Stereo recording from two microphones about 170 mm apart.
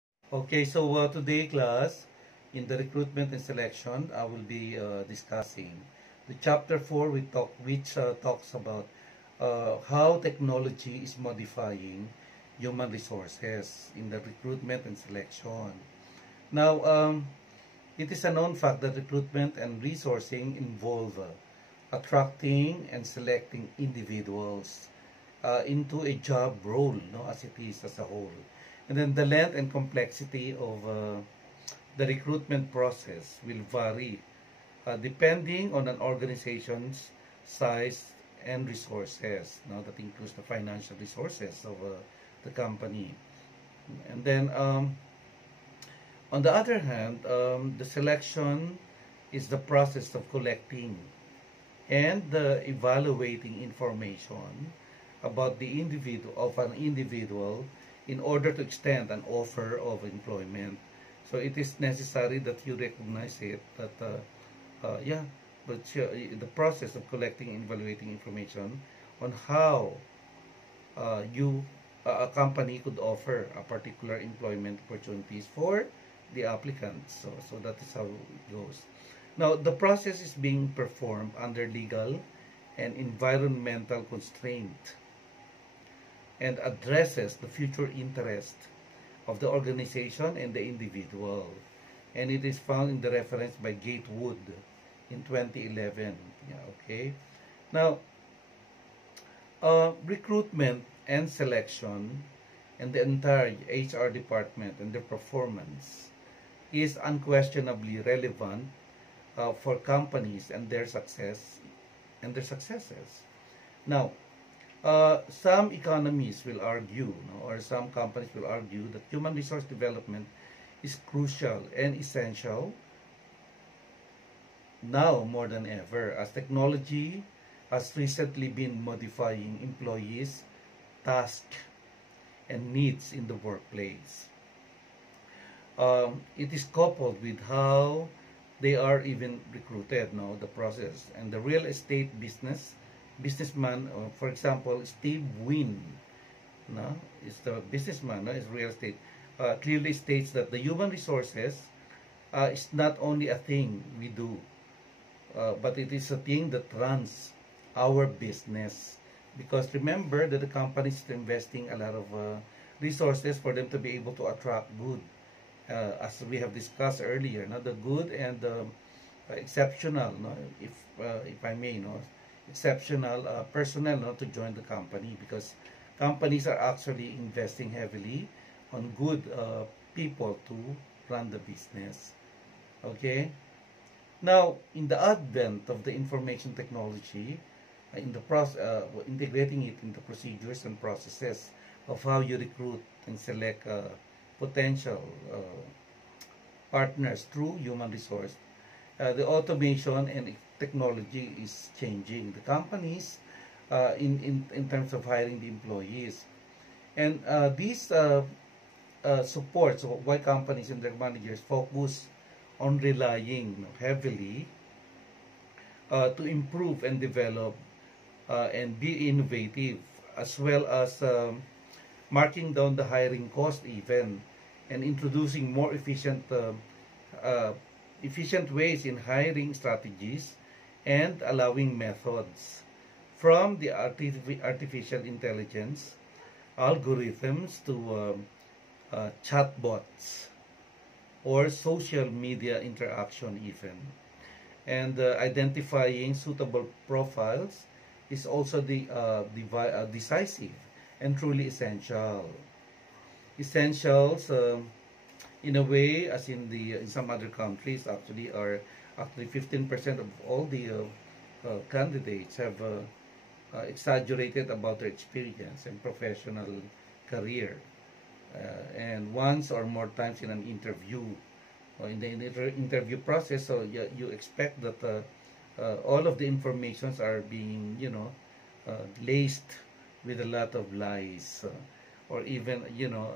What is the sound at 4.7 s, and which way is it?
Speech, 15° left (ahead or behind).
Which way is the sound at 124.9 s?
15° left (ahead or behind).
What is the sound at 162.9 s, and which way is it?
Speech, 10° left (ahead or behind).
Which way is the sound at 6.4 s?
20° left (ahead or behind).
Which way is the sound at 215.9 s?
10° left (ahead or behind).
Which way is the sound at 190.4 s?
15° left (ahead or behind).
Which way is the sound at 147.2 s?
10° left (ahead or behind).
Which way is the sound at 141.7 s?
10° left (ahead or behind).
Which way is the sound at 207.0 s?
15° left (ahead or behind).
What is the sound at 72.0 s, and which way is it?
A man's voice, 10° left (ahead or behind).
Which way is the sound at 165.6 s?
10° left (ahead or behind).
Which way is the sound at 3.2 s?
15° left (ahead or behind).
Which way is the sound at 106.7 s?
10° left (ahead or behind).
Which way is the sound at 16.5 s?
15° left (ahead or behind).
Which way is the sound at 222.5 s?
10° left (ahead or behind).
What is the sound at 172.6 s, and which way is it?
Speech, 15° left (ahead or behind).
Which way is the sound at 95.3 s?
15° left (ahead or behind).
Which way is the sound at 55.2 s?
10° left (ahead or behind).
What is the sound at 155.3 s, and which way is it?
Speech, 10° left (ahead or behind).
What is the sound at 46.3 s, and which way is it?
Speech, 10° left (ahead or behind).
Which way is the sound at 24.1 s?
15° left (ahead or behind).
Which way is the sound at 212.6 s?
10° left (ahead or behind).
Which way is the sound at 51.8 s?
10° left (ahead or behind).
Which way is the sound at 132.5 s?
10° left (ahead or behind).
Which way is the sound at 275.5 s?
10° left (ahead or behind).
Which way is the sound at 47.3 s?
10° left (ahead or behind).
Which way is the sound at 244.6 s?
10° left (ahead or behind).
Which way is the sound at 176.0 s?
15° left (ahead or behind).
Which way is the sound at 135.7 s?
10° left (ahead or behind).